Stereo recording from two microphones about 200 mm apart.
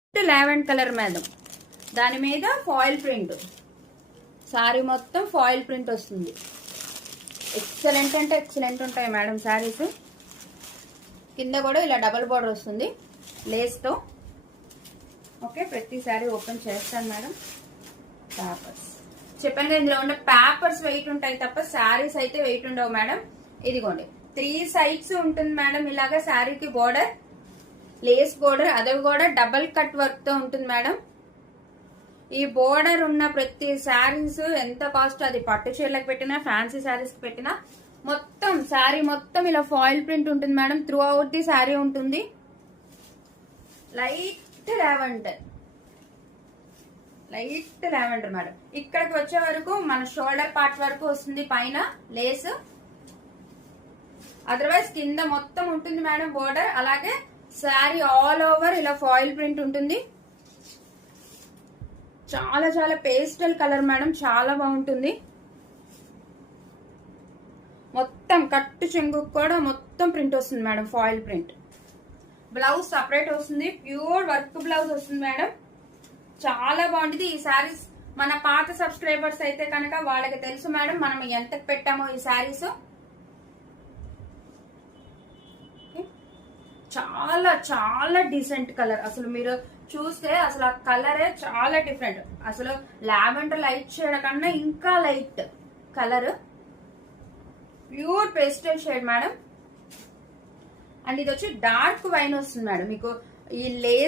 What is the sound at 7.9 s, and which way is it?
Speech, 20° right (ahead or behind).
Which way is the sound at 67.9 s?
10° right (ahead or behind).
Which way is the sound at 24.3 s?
15° right (ahead or behind).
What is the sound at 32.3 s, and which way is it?
A woman's voice, 15° right (ahead or behind).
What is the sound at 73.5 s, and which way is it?
A woman's voice, centre (ahead or behind).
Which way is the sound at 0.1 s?
10° right (ahead or behind).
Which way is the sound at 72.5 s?
15° right (ahead or behind).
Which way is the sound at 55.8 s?
15° right (ahead or behind).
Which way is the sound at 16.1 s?
10° right (ahead or behind).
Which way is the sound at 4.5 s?
25° right (ahead or behind).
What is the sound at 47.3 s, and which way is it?
A woman's voice, 10° right (ahead or behind).